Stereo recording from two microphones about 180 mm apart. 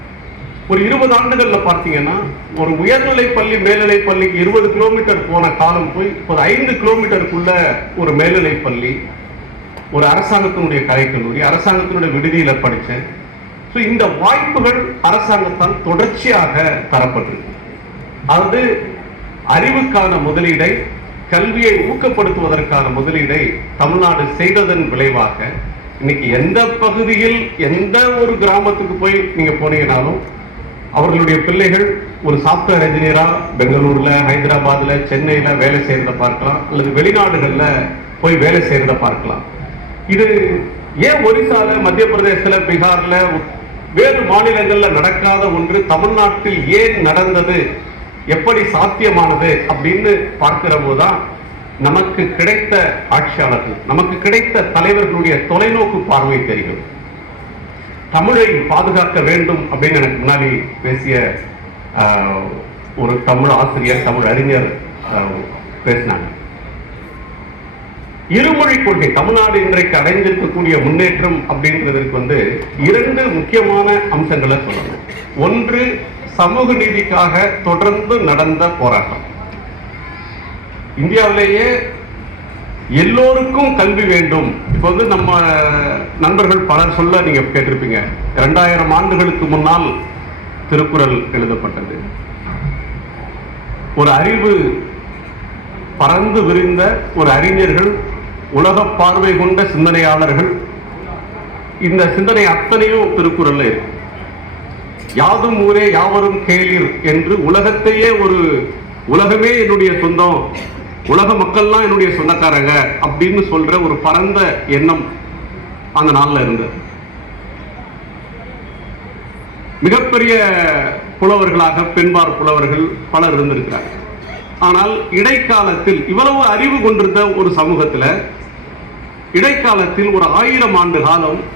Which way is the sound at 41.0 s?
45° right (ahead or behind).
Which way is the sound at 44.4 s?
45° right (ahead or behind).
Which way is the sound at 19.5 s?
45° right (ahead or behind).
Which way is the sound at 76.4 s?
35° right (ahead or behind).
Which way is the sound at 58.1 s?
40° right (ahead or behind).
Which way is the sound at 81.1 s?
40° right (ahead or behind).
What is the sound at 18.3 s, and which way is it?
A man's voice, 40° right (ahead or behind).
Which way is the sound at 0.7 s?
45° right (ahead or behind).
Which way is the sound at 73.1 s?
40° right (ahead or behind).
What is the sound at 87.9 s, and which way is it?
A man's voice, 40° right (ahead or behind).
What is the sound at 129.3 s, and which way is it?
A man's voice, 40° right (ahead or behind).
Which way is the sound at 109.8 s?
35° right (ahead or behind).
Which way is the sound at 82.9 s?
40° right (ahead or behind).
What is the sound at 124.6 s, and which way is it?
A man's voice, 40° right (ahead or behind).